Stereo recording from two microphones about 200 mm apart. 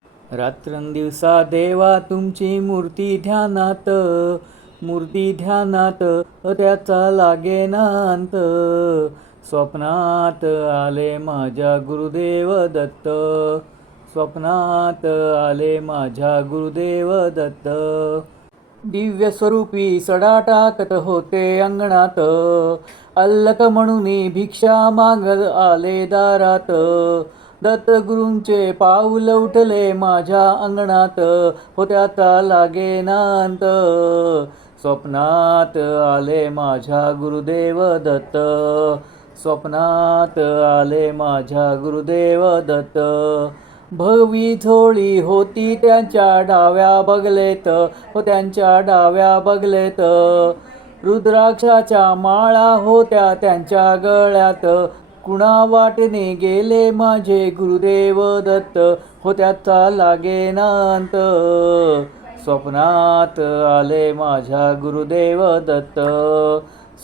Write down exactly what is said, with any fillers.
रात्रंदिवसा देवा तुमची मूर्ती ध्यानात, मूर्ती ध्यानात त्याचा लागे नांत. स्वप्नात आले माझ्या गुरुदेव दत्त, स्वप्नात आले माझ्या गुरुदेव दत्त. दिव्य स्वरूपी सडा टाकत होते अंगणात, अल्लक म्हणून भिक्षा मागत आले दारात. दत्त गुरूंचे पाऊल उठले माझ्या अंगणात, हो त्याचा लागे नांत. स्वप्नात आले माझ्या गुरुदेव दत्त, स्वप्नात आले माझ्या गुरुदेव दत्त. भगवी झोळी होती त्यांच्या डाव्या बगलेत, हो त्यांच्या डाव्या बगलेत. रुद्राक्षाच्या माळा होत्या त्यांच्या गळ्यात, कुणा वाटेने गेले माझे गुरुदेव दत्त, हो त्याचा लागे नांत. स्वप्नात आले माझ्या गुरुदेव दत्त,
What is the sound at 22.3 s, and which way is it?
Speech, 25° right (ahead or behind).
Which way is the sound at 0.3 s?
35° right (ahead or behind).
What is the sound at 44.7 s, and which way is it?
Mantra, 25° right (ahead or behind).